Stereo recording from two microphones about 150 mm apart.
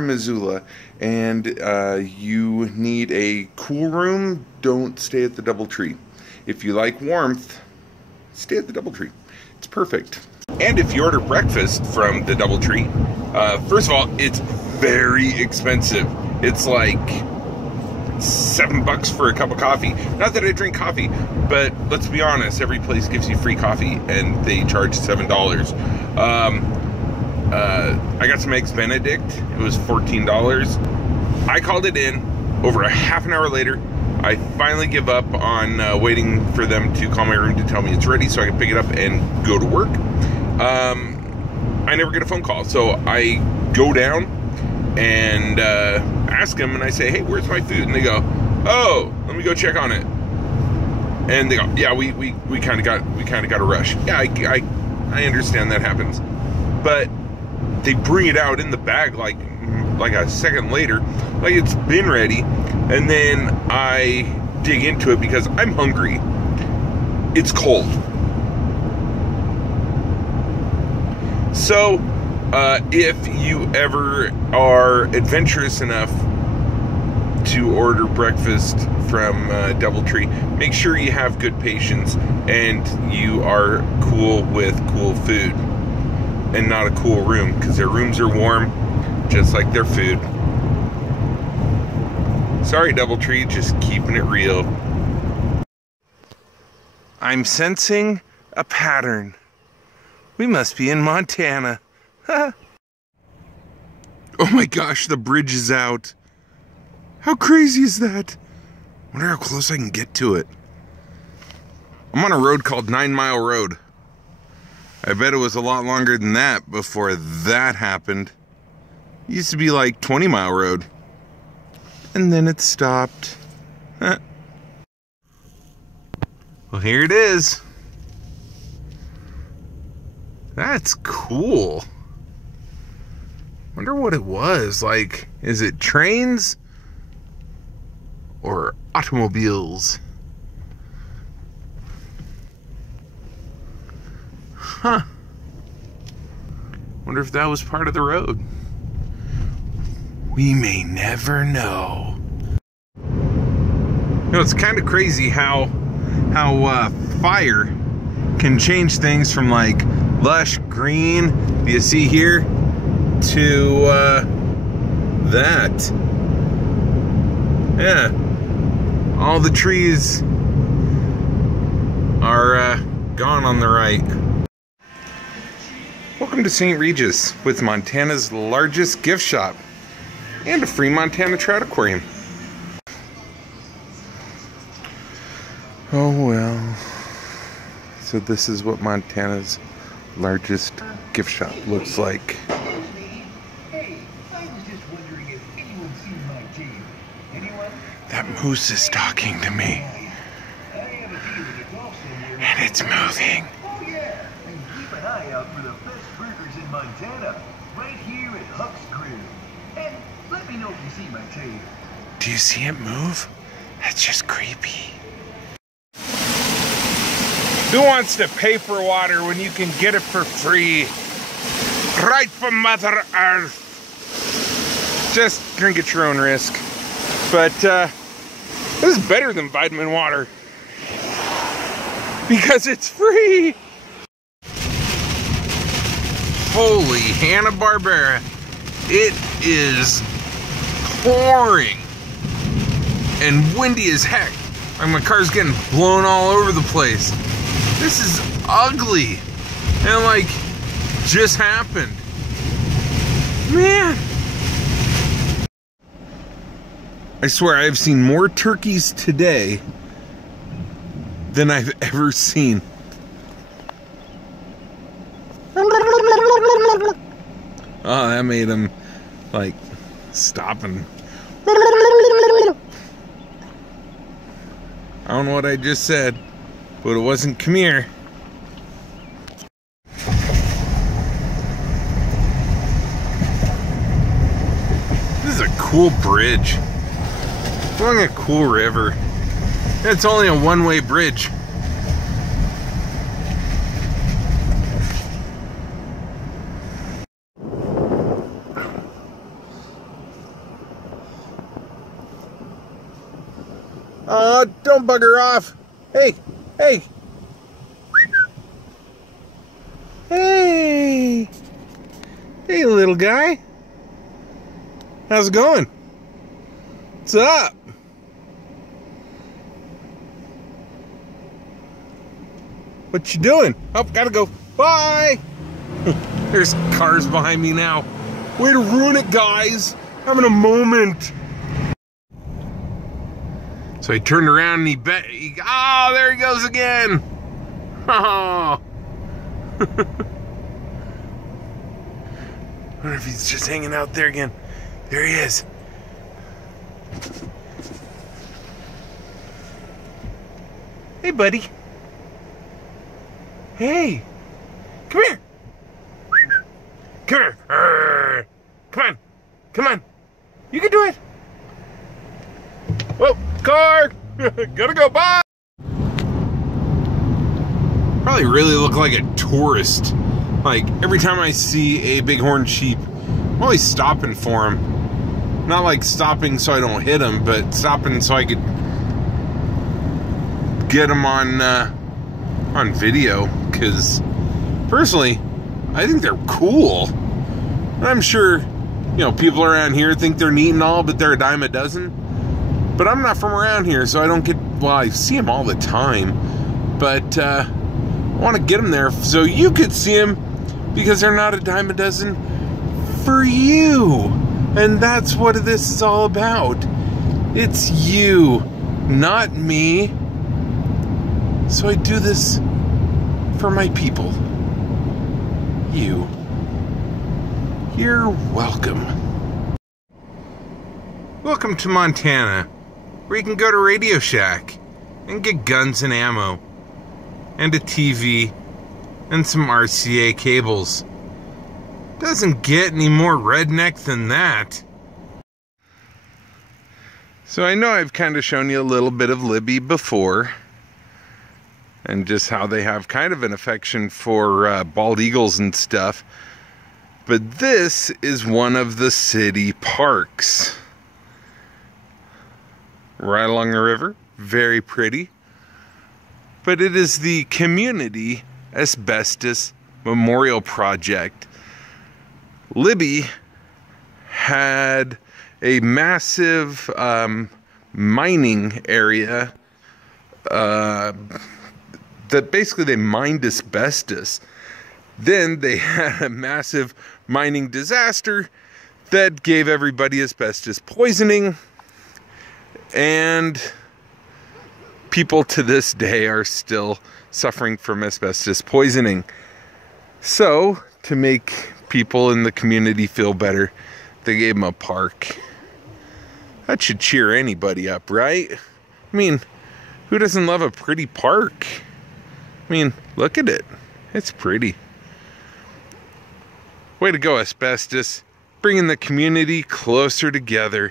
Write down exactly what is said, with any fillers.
Missoula, and uh, you need a cool room, don't stay at the DoubleTree. If you like warmth, stay at the DoubleTree. It's perfect. And if you order breakfast from the DoubleTree, uh, first of all, it's very expensive. It's like seven bucks for a cup of coffee. Not that I drink coffee, but let's be honest, every place gives you free coffee and they charge seven dollars. Um, uh, I got some Eggs Benedict. It was fourteen dollars. I called it in. Over a half an hour later, I finally give up on uh, waiting for them to call my room to tell me it's ready so I can pick it up and go to work. Um, I never get a phone call, so I go down and uh, ask them, and I say, hey, where's my food? And they go, oh, let me go check on it. And they go, yeah, we we, we kind of got we kind of got a rush. Yeah, I, I I understand that happens, but they bring it out in the bag like like a second later, like it's been ready, and then I dig into it because I'm hungry. It's cold, so. Uh, if you ever are adventurous enough to order breakfast from uh, DoubleTree, make sure you have good patience and you are cool with cool food and not a cool room, because their rooms are warm just like their food. Sorry, DoubleTree, just keeping it real. I'm sensing a pattern. We must be in Montana. Oh my gosh, the bridge is out. How crazy is that? I wonder how close I can get to it. I'm on a road called Nine Mile Road. I bet it was a lot longer than that before that happened. It used to be like twenty mile road. And then it stopped. Huh. Well, here it is. That's cool. Wonder what it was. Like, is it trains or automobiles? Huh. Wonder if that was part of the road. We may never know. You know, it's kind of crazy how how uh, fire can change things from like lush green, you see here, to uh, that. Yeah, all the trees are uh, gone on the right. Welcome to Saint Regis, with Montana's largest gift shop and a free Montana Trout Aquarium. Oh well. So this is what Montana's largest gift shop looks like. That moose is talking to me. And it's moving. Oh yeah, and keep an eye out for the best burgers in Montana, right here at Huck's Grill. And let me know if you see my tail. Do you see it move? That's just creepy. Who wants to pay for water when you can get it for free? Right from Mother Earth. Just drink at your own risk. But uh, this is better than vitamin water. Because it's free. Holy Hanna-Barbera. It is pouring and windy as heck. Like my car's getting blown all over the place. This is ugly. And like, just happened. Man. I swear I've seen more turkeys today than I've ever seen. Oh, that made him, like, stop and... I don't know what I just said, but it wasn't come here. This is a cool bridge. Along a cool river. It's only a one-way bridge. Oh, don't bugger off. Hey, hey. Hey. Hey, little guy. How's it going? What's up? What you doing? Oh, gotta go. Bye. There's cars behind me now. Way to ruin it, guys. Having a moment. So he turned around and he bet. He, oh, there he goes again. Oh. I wonder if he's just hanging out there again. There he is. Hey, buddy. Hey. Come here. Come here. Arr. Come on. Come on. You can do it. Whoa. Car! Gotta go, bye! Probably really look like a tourist. Like, every time I see a bighorn sheep, I'm always stopping for him. Not like stopping so I don't hit him, but stopping so I could get him on, uh, on video. Because, personally, I think they're cool. And I'm sure, you know, people around here think they're neat and all, but they're a dime a dozen. But I'm not from around here, so I don't get, well, I see them all the time, but uh, I want to get them there so you could see them, because they're not a dime a dozen for you. And that's what this is all about. It's you, not me. So I do this for my people. You. You're welcome. Welcome to Montana, where you can go to Radio Shack and get guns and ammo, and a T V, and some R C A cables. Doesn't get any more redneck than that. So I know I've kind of shown you a little bit of Libby before, and just how they have kind of an affection for uh, bald eagles and stuff. But this is one of the city parks. Right along the river, very pretty. But it is the Community Asbestos Memorial Project. Libby had a massive um, mining area uh, that basically they mined asbestos. Then they had a massive mining disaster that gave everybody asbestos poisoning. And people to this day are still suffering from asbestos poisoning. So, to make people in the community feel better, they gave them a park. That should cheer anybody up, right? I mean, who doesn't love a pretty park? I mean, look at it. It's pretty. Way to go, asbestos. Bringing the community closer together.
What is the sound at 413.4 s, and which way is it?
Speech, 15° right (ahead or behind).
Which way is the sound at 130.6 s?
10° left (ahead or behind).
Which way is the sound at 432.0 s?
Centre (ahead or behind).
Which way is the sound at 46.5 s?
Centre (ahead or behind).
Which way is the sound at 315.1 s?
30° right (ahead or behind).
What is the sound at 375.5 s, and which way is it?
Speech, 15° right (ahead or behind).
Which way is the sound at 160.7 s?
10° left (ahead or behind).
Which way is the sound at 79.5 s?
10° left (ahead or behind).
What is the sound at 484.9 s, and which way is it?
Speech, 5° right (ahead or behind).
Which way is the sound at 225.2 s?
10° right (ahead or behind).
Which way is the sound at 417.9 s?
20° right (ahead or behind).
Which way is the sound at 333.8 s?
Centre (ahead or behind).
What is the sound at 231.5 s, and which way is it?
Waves, 15° left (ahead or behind).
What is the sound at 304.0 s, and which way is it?
Speech, 30° right (ahead or behind).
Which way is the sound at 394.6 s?
25° right (ahead or behind).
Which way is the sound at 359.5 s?
15° right (ahead or behind).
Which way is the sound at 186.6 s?
15° left (ahead or behind).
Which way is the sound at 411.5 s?
20° right (ahead or behind).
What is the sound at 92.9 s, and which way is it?
Speech, 10° left (ahead or behind).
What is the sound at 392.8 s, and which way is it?
Speech, 20° right (ahead or behind).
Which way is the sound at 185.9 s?
25° left (ahead or behind).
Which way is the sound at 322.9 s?
30° right (ahead or behind).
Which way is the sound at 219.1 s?
20° right (ahead or behind).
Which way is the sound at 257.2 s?
10° right (ahead or behind).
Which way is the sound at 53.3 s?
5° left (ahead or behind).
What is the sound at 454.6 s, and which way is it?
A man's voice, 5° right (ahead or behind).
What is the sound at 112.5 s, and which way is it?
Speech, 10° left (ahead or behind).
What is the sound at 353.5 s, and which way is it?
Speech, 5° right (ahead or behind).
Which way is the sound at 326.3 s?
30° right (ahead or behind).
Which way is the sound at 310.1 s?
20° right (ahead or behind).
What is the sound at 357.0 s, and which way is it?
Speech, 15° right (ahead or behind).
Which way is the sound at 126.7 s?
5° left (ahead or behind).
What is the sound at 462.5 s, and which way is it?
A man's voice, centre (ahead or behind).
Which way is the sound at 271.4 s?
5° right (ahead or behind).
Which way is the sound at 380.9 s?
10° right (ahead or behind).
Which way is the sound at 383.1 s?
10° right (ahead or behind).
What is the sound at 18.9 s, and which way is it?
Speech, 5° left (ahead or behind).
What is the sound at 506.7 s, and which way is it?
Speech, 5° left (ahead or behind).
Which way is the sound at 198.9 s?
5° left (ahead or behind).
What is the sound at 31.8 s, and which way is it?
Speech, 10° left (ahead or behind).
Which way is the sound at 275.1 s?
15° right (ahead or behind).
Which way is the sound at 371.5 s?
15° right (ahead or behind).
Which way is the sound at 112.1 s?
15° right (ahead or behind).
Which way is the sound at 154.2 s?
15° left (ahead or behind).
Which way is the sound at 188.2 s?
20° left (ahead or behind).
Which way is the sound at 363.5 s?
Centre (ahead or behind).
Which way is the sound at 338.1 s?
15° right (ahead or behind).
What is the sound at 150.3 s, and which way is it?
Speech, centre (ahead or behind).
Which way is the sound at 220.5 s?
Centre (ahead or behind).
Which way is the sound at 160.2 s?
5° right (ahead or behind).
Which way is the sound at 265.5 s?
5° right (ahead or behind).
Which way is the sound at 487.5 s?
5° left (ahead or behind).